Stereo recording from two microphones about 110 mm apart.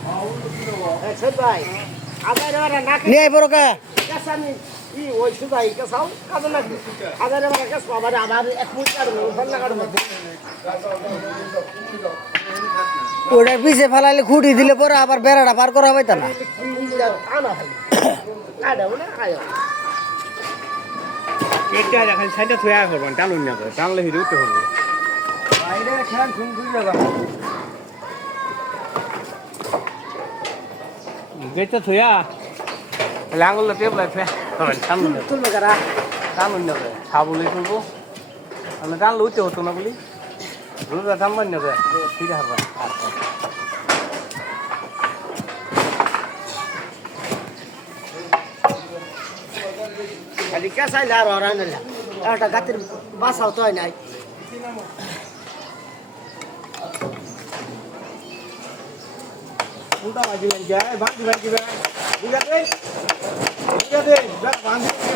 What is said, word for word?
নিয়ে আইব কে আমি ই ওই সুদা এই কাছাও কাজ লাগবে হাজারে বারে কাজ আবার আবার এক ফুট কাটবো ফল লাগার মধ্যে ওটার পিছে ফেলাইলে খুঁটি দিলে পরে আবার বেড়াটা পার করা হবে তা না আনা খালি কাটাবো না খাই একটা খালি সাইডে থুয়া করবেন টানুন না করে টানলে হিরে উঠতে হবে বাইরে খেয়াল খুন খুঁজে যাবা গেটটা থুয়া লাঙ্গলটা টেবলাই ফে টানুন না তুলবে কারা টানুন না করে সাবলে তুলবো আমি টানলে উঠতে হতো না বলি রোজা টানবেন না করে ফিরে হারবা খালি কাঁচাইলে আর হরাই না একটা গাছের বাসাও তো হয় নাই কোনটা বাজিবেন কে বাঁধি বাঁধিবেন বুঝা দেন বুঝা দেন বাঁধি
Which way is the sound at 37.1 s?
20° left (ahead or behind).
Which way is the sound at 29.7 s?
60° right (ahead or behind).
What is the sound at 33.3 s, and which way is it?
Speech, 10° left (ahead or behind).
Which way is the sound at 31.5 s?
65° left (ahead or behind).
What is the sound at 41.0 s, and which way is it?
Speech, 40° left (ahead or behind).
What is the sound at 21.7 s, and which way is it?
Speech, 30° left (ahead or behind).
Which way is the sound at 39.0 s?
25° left (ahead or behind).